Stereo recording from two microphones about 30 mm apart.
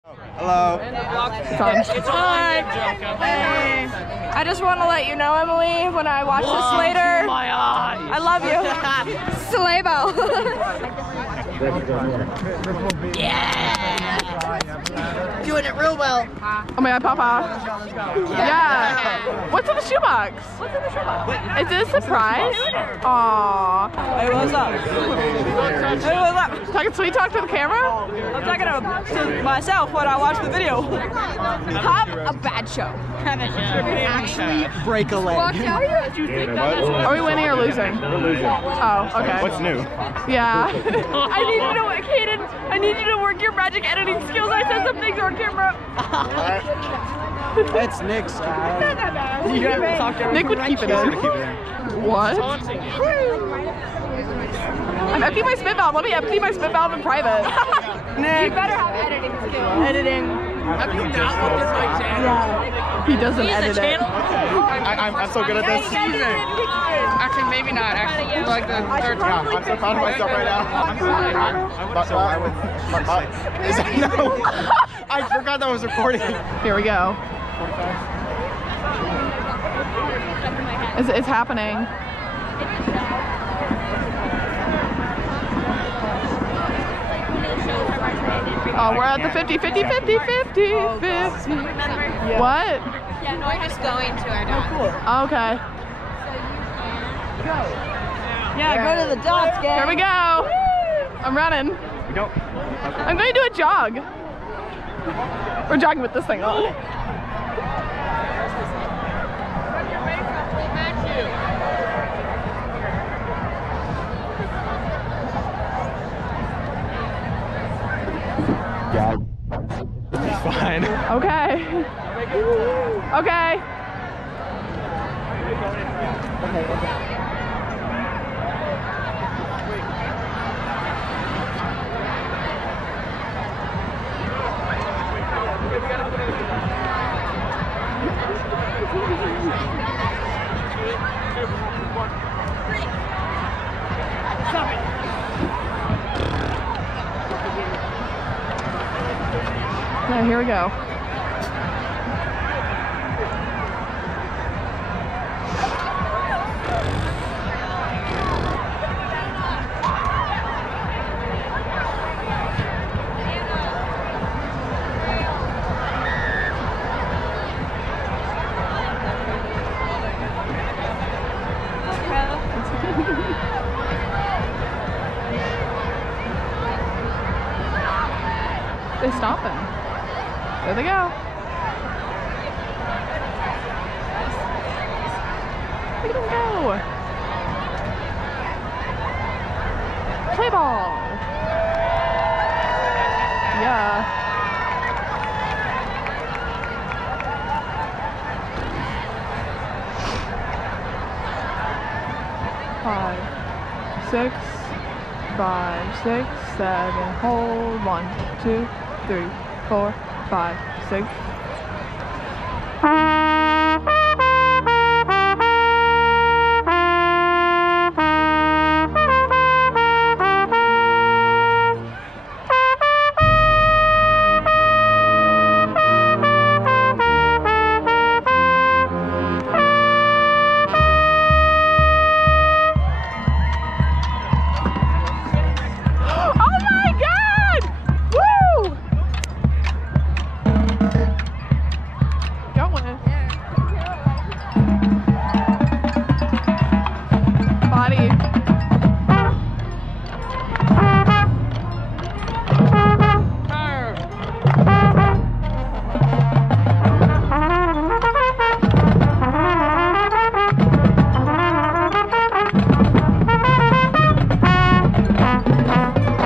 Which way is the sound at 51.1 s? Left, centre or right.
Left.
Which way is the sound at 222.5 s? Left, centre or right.
Left.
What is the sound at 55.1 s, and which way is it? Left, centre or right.
Speech, centre.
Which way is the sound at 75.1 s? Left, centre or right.
Left.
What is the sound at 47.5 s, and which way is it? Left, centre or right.
Speech, centre.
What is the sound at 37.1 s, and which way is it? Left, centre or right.
Speech, centre.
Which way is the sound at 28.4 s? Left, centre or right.
Left.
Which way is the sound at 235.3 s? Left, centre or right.
Left.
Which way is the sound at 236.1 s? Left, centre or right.
Centre.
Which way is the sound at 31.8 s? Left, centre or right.
Left.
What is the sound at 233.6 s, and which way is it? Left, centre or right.
Music, left.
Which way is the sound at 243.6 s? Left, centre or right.
Left.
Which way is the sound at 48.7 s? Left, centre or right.
Left.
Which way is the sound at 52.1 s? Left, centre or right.
Centre.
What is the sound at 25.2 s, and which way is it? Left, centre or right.
Speech, centre.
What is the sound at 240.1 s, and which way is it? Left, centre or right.
Music, right.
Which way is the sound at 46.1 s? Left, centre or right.
Left.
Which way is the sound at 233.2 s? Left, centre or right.
Left.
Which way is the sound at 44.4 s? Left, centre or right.
Left.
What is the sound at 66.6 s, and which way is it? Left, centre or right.
Run, left.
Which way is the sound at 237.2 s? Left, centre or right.
Centre.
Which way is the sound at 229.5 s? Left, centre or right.
Left.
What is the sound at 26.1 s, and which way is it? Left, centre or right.
Speech, centre.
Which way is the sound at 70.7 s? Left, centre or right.
Left.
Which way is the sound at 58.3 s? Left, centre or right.
Left.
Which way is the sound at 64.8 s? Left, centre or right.
Left.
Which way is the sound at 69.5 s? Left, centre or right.
Left.